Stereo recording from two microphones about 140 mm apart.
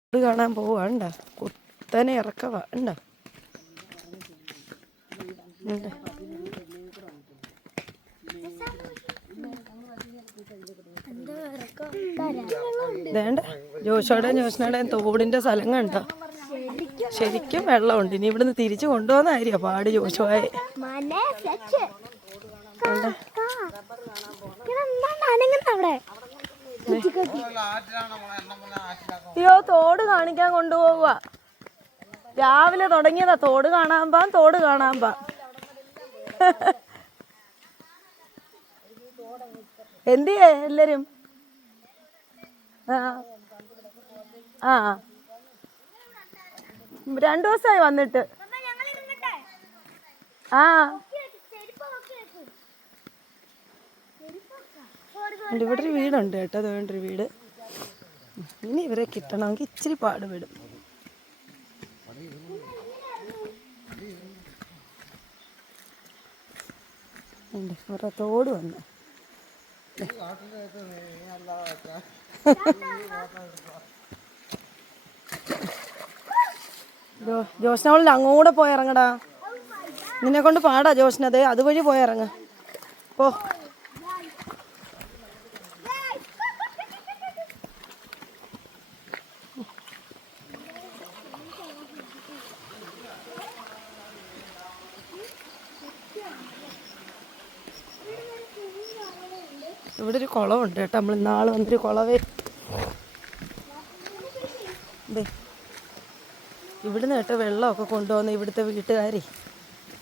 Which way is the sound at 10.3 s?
55° right (ahead or behind).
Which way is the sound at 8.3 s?
15° right (ahead or behind).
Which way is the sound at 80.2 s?
5° left (ahead or behind).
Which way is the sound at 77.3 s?
10° left (ahead or behind).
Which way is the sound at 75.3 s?
Centre (ahead or behind).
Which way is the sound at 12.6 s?
30° left (ahead or behind).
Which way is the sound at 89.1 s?
90° right.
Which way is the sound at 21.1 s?
20° right (ahead or behind).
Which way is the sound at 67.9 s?
10° left (ahead or behind).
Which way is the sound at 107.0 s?
10° left (ahead or behind).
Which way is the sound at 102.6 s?
15° left (ahead or behind).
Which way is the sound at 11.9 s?
15° left (ahead or behind).